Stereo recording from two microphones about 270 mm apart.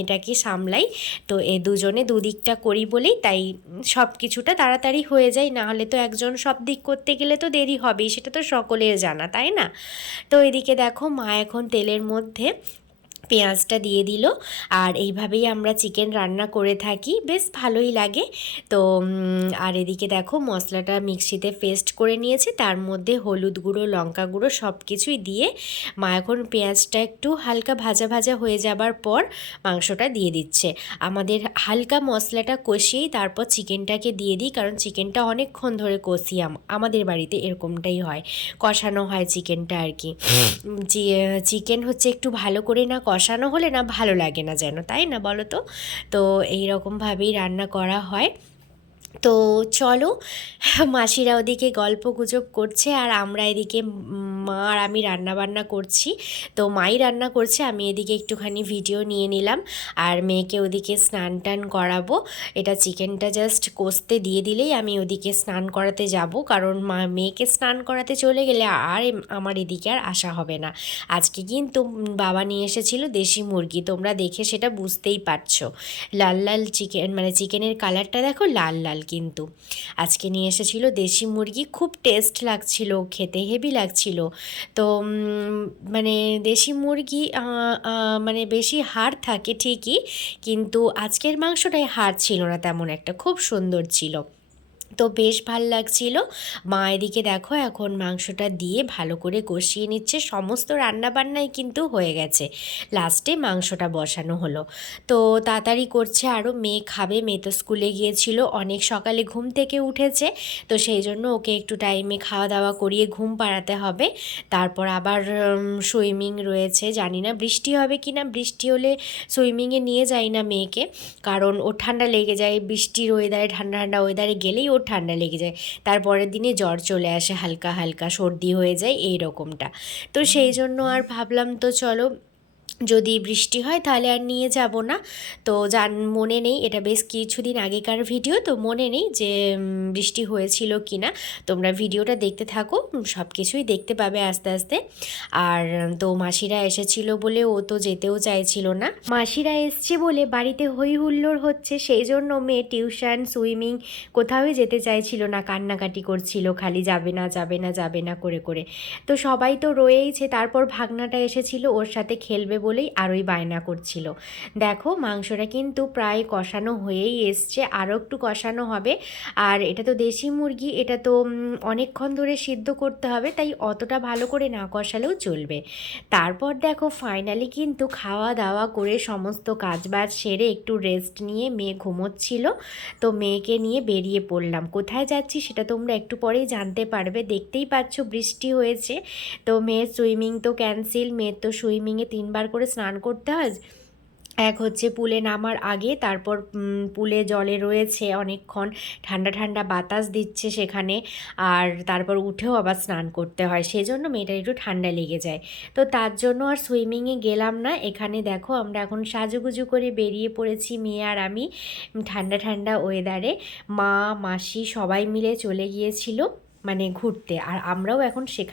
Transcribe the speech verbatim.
এটাকে সামলাই। তো এই দুজনে দুদিকটা করি বলেই তাই সব কিছুটা তাড়াতাড়ি হয়ে যায়, না হলে তো একজন সব দিক করতে গেলে তো দেরি হবেই, সেটা তো সকলের জানা, তাই না? তো এদিকে দেখো মা এখন তেলের মধ্যে পেঁয়াজটা দিয়ে দিল, আর এইভাবেই আমরা চিকেন রান্না করে থাকি, বেশ ভালোই লাগে। তো আর এদিকে দেখো মশলাটা মিক্সিতে পেস্ট করে নিয়েছে, তার মধ্যে হলুদ গুঁড়ো, লঙ্কা গুঁড়ো সব কিছুই দিয়ে মা এখন পেঁয়াজটা একটু হালকা ভাজা ভাজা হয়ে যাবার পর মাংসটা দিয়ে দিচ্ছে। আমাদের হালকা মশলাটা কষিয়েই তারপর চিকেনটাকে দিয়ে দিই, কারণ চিকেনটা অনেকক্ষণ ধরে কষি, আমাদের বাড়িতে এরকমটাই হয়, কষানো হয় চিকেনটা আর কি। চিকেন হচ্ছে একটু ভালো করে না কষানো হলে না ভালো লাগে না যেন, তাই না বলো তো? তো এইরকমভাবেই রান্না করা হয়। তো চলো, মাসিরা ওদিকে গল্প গুজব করছে আর আমরা এদিকে মা আর আমি রান্না বান্না করছি। তো মাই রান্না করছে, আমি এদিকে একটুখানি ভিডিও নিয়ে নিলাম, আর মেয়েকে ওদিকে স্নান টান করাবো। এটা চিকেনটা জাস্ট কষতে দিয়ে দিলেই আমি ওদিকে স্নান করাতে যাব, কারণ মা মেয়েকে স্নান করাতে চলে গেলে আর আমার এদিকে আর আসা হবে না। আজকে কিন্তু বাবা নিয়ে এসেছিল দেশি মুরগি, তোমরা দেখে সেটা বুঝতেই পারছো, লাল লাল চিকেন, মানে চিকেনের কালারটা দেখো লাল লাল, কিন্তু আজকে নিয়ে এসেছিল দেশি মুরগি, খুব টেস্ট লাগছিল খেতে, হেভি লাগছিল। তো মানে দেশি মুরগি মানে বেশি হাড় থাকে ঠিকই, কিন্তু আজকের মাংসটাই হাড় ছিল না তেমন একটা, খুব সুন্দর ছিল, তো বেশ ভাল লাগছিল। মা এদিকে দেখো এখন মাংসটা দিয়ে ভালো করে কষিয়ে নিচ্ছে, সমস্ত রান্নাবান্নাই কিন্তু হয়ে গেছে, লাস্টে মাংসটা বসানো হলো। তো তাড়াতাড়ি করছে, আরও মেয়ে খাবে, মেয়ে তো স্কুলে গিয়েছিল, অনেক সকালে ঘুম থেকে উঠেছে, তো সেই জন্য ওকে একটু টাইমে খাওয়া দাওয়া করিয়ে ঘুম পাড়াতে হবে। তারপর আবার সুইমিং রয়েছে, জানি না বৃষ্টি হবে কি না, বৃষ্টি হলে সুইমিংয়ে নিয়ে যাই না মেয়েকে, কারণ ওর ঠান্ডা লেগে যায়, বৃষ্টির ওয়েদারে ঠান্ডা ঠান্ডা ওয়েদারে গেলেই ওর ঠান্ডা লেগে যায়, তারপরের দিনে জ্বর চলে আসে, হালকা হালকা সর্দি হয়ে যায় এই রকমটা। তো সেই জন্য আর ভাবলাম তো চলো যদি বৃষ্টি হয় তাহলে আর নিয়ে যাব না। তো জান মনে নেই, এটা বেশ কিছুদিন আগেকার ভিডিও, তো মনে নেই যে বৃষ্টি হয়েছিল কি না, তোমরা ভিডিওটা দেখতে থাকো, সব কিছুই দেখতে পাবে আস্তে আস্তে। আর তো মাসিরা এসেছিল বলে ও তো যেতেও চাইছিল না, মাসিরা এসছে বলে বাড়িতে হই হুল্লোড় হচ্ছে, সেই জন্য মেয়ে টিউশন সুইমিং কোথাওই যেতে চাইছিল না, কান্নাকাটি করছিল, খালি যাবে না যাবে না যাবে না করে করে। তো সবাই তো রয়েইছে, তারপর ভাগনাটা এসেছিল, ওর সাথে খেলবে বলেই আরোই বায়না করছিল। দেখো মাংসটা কিন্তু প্রায় কষানো হয়েই এসছে, আরও একটু কষানো হবে। আর এটা তো দেশি মুরগি, এটা তো অনেকক্ষণ ধরে সিদ্ধ করতে হবে, তাই অতটা ভালো করে না কষালেও চলবে। তারপর দেখো ফাইনালি কিন্তু খাওয়া দাওয়া করে সমস্ত কাজবাজ সেরে একটু রেস্ট নিয়ে মেয়ে ঘুমোচ্ছিল, তো মেয়েকে নিয়ে বেরিয়ে পড়লাম। কোথায় যাচ্ছি সেটা তোমরা একটু পরেই জানতে পারবে, দেখতেই পাচ্ছ বৃষ্টি হয়েছে। তো মেয়ের সুইমিং তো ক্যান্সেল, মেয়ের তো সুইমিংয়ে তিনবার করে স্নান করতে হয়, এক হচ্ছে পুলে নামার আগে, তারপর পুলে জলে রয়েছে অনেকক্ষণ, ঠান্ডা ঠান্ডা বাতাস দিচ্ছে সেখানে, আর তারপর উঠেও আবার স্নান করতে হয়, সেই জন্য মেয়েটার একটু ঠান্ডা লেগে যায়। তো তার জন্য আর সুইমিংয়ে গেলাম না। এখানে দেখো আমরা এখন সাজুগুজু করে বেরিয়ে পড়েছি মেয়ে আর আমি, ঠান্ডা ঠান্ডা ওয়েদারে। মা মাসি সবাই মিলে চলে গিয়েছিল মানে ঘুরতে, আর আমরাও এখন সেখানে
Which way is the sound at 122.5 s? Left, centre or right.
Centre.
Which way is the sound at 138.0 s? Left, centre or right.
Centre.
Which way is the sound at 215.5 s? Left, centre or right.
Centre.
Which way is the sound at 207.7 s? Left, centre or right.
Right.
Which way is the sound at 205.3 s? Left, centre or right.
Centre.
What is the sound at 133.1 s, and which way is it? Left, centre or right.
A woman's voice, centre.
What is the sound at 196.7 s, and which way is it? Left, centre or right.
Speech, centre.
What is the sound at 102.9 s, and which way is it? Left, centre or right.
Speech, centre.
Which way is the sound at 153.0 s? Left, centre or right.
Centre.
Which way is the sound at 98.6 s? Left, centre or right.
Centre.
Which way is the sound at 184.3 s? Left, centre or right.
Centre.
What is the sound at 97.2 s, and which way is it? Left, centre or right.
Speech, centre.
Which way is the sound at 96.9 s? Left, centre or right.
Centre.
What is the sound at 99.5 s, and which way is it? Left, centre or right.
A woman's voice, centre.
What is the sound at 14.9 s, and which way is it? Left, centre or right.
A woman's voice, centre.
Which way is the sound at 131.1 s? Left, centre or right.
Centre.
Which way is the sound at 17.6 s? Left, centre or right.
Centre.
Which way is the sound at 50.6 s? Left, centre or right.
Centre.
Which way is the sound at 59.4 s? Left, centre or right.
Centre.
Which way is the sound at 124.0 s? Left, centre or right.
Centre.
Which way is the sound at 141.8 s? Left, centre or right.
Centre.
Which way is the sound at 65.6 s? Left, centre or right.
Left.